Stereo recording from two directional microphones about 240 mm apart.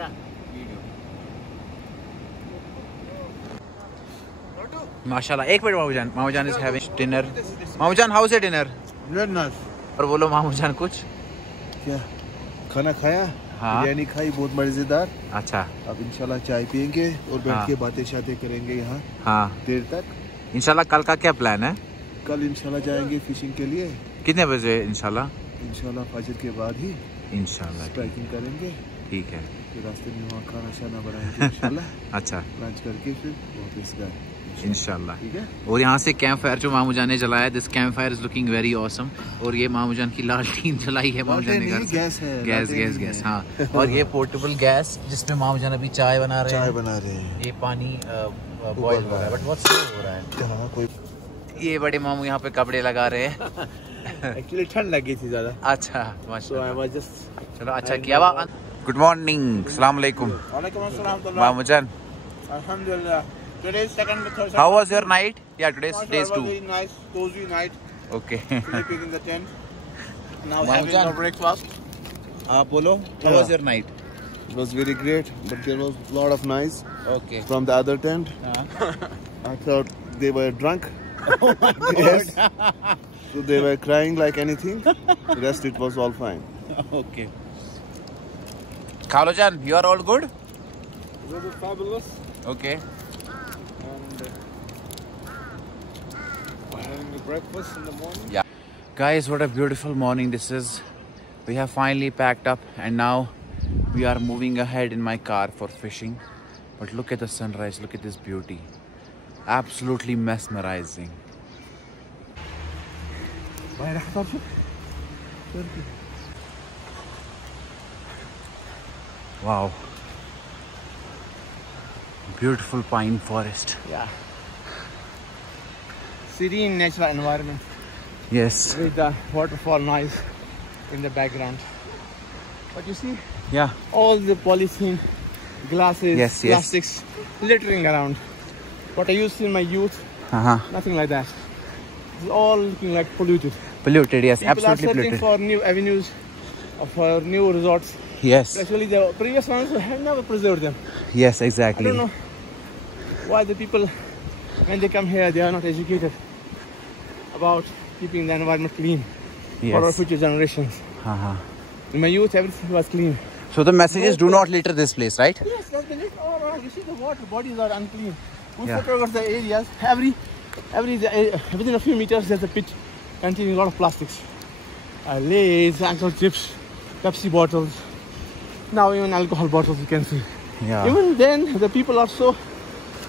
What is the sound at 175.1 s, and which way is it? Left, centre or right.
Speech, left.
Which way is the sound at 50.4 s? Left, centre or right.
Left.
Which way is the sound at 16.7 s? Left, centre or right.
Left.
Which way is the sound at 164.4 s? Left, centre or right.
Left.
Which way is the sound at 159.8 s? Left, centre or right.
Left.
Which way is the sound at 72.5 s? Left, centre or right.
Right.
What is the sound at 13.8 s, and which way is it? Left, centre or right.
Speech, left.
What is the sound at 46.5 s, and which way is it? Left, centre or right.
Speech, left.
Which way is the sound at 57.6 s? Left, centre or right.
Centre.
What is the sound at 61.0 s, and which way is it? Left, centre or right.
Speech, left.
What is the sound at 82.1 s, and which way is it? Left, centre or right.
A man's voice, right.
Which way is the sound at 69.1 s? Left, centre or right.
Left.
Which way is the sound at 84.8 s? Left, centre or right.
Right.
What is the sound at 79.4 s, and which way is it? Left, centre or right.
Speech, left.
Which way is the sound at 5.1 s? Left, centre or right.
Centre.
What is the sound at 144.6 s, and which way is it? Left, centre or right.
Speech, left.